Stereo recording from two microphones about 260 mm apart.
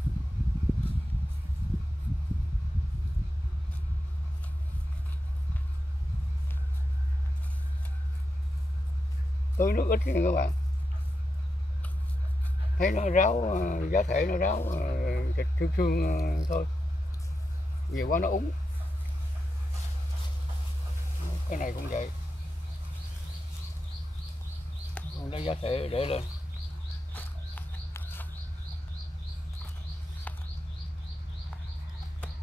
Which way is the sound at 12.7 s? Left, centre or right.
Left.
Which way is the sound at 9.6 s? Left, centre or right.
Left.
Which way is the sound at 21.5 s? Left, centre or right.
Left.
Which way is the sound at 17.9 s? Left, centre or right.
Left.